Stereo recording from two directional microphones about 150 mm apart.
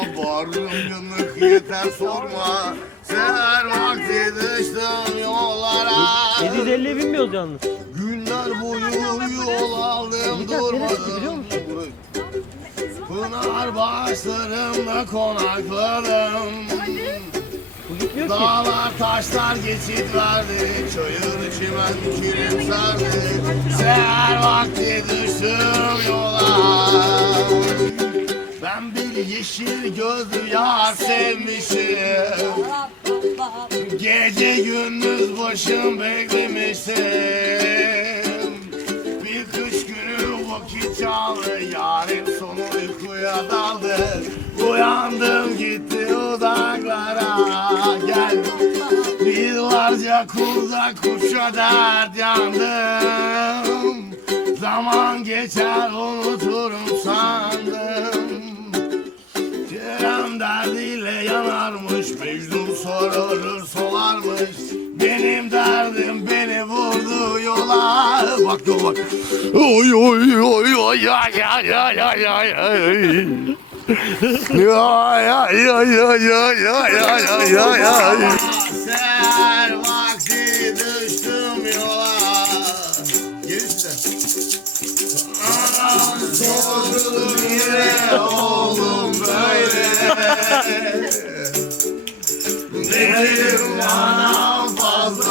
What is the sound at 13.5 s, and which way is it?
Music, 30° right (ahead or behind).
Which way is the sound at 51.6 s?
15° right (ahead or behind).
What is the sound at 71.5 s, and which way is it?
Speech, 15° left (ahead or behind).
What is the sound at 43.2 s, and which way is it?
Music, 10° right (ahead or behind).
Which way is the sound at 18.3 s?
25° right (ahead or behind).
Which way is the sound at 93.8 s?
20° right (ahead or behind).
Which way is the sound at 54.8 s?
15° right (ahead or behind).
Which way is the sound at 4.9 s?
40° right (ahead or behind).